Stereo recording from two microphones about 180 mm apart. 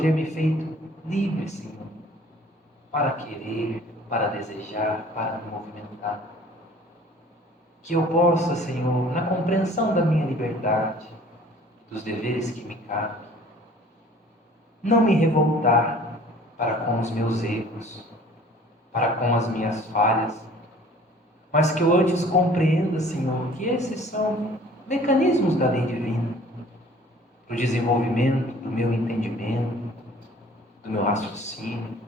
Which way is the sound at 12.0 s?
45° left (ahead or behind).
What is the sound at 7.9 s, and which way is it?
A man's voice, 40° left (ahead or behind).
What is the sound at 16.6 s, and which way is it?
A man's voice, 40° left (ahead or behind).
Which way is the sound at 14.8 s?
45° left (ahead or behind).